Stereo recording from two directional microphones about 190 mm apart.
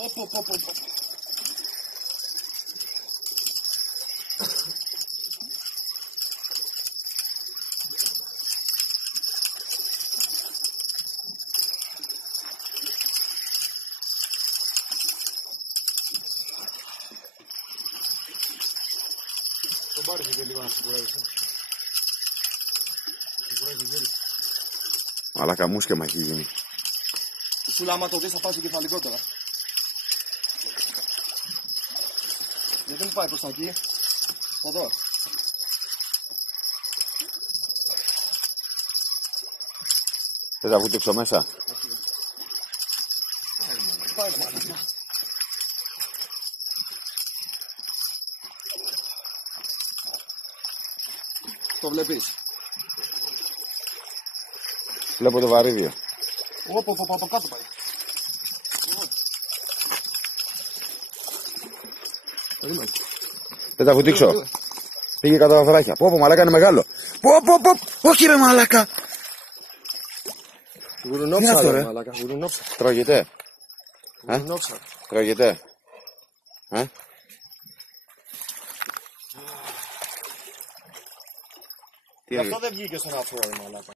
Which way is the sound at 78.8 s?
60° right (ahead or behind).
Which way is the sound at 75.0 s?
Centre (ahead or behind).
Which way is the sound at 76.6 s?
5° left (ahead or behind).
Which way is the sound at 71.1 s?
15° left (ahead or behind).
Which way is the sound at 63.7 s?
5° left (ahead or behind).